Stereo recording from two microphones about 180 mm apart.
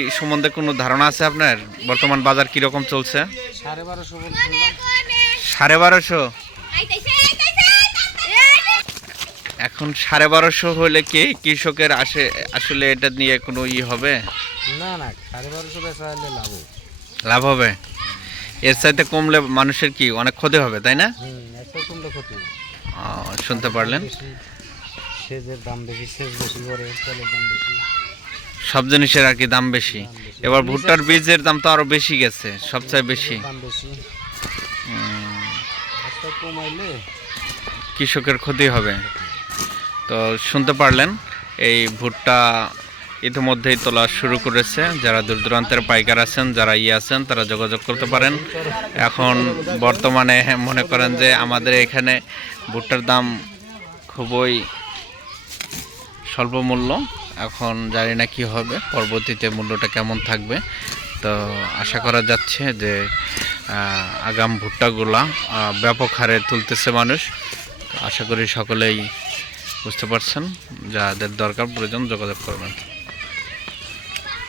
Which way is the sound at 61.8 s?
5° left (ahead or behind).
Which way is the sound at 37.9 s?
5° left (ahead or behind).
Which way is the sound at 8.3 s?
75° left (ahead or behind).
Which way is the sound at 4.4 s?
90° left.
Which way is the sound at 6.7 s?
85° left.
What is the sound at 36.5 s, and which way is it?
Speech, 20° left (ahead or behind).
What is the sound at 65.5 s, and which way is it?
Speech, 10° right (ahead or behind).